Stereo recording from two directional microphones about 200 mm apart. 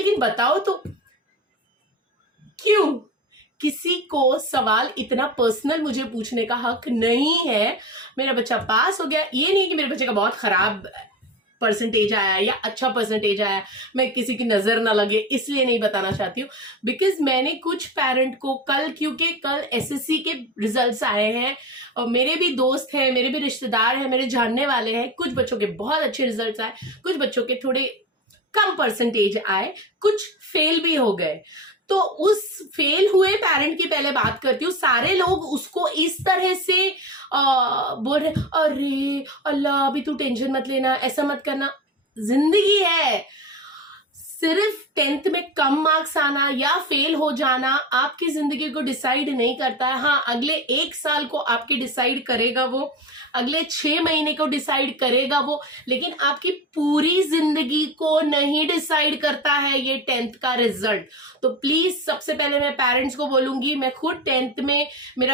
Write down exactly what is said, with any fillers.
लेकिन बताओ तो क्यों? किसी को सवाल इतना पर्सनल मुझे पूछने का हक नहीं है। मेरा बच्चा पास हो गया, ये नहीं कि मेरे बच्चे का बहुत खराब परसेंटेज आया या अच्छा परसेंटेज आया, मैं किसी की नजर ना लगे इसलिए नहीं बताना चाहती हूँ। बिकॉज मैंने कुछ पेरेंट को कल, क्योंकि कल एसएससी के रिजल्ट्स आए हैं और मेरे भी दोस्त हैं, मेरे भी रिश्तेदार हैं, मेरे जानने वाले हैं, कुछ बच्चों के बहुत अच्छे रिजल्ट्स आए, कुछ बच्चों के थोड़े कम परसेंटेज आए, कुछ फेल भी हो गए। तो उस फेल हुए पेरेंट की पहले बात करती हूँ। सारे लोग उसको इस तरह से आ, बोल रहे, अरे अल्लाह अभी तू टेंशन मत लेना, ऐसा मत करना। जिंदगी है, सिर्फ टेंथ में कम मार्क्स आना या फेल हो जाना आपकी जिंदगी को डिसाइड नहीं करता है। हाँ, अगले एक साल को आपके डिसाइड करेगा वो, अगले छह महीने को डिसाइड करेगा वो, लेकिन आपकी पूरी जिंदगी को नहीं डिसाइड करता है ये टेंथ का रिजल्ट। तो प्लीज सबसे पहले मैं पेरेंट्स को बोलूंगी, मैं खुद टेंथ में मेरा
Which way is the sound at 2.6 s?
15° right (ahead or behind).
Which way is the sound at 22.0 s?
20° right (ahead or behind).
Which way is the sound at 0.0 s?
20° right (ahead or behind).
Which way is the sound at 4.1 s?
20° right (ahead or behind).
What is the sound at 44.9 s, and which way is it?
A woman's voice, 20° right (ahead or behind).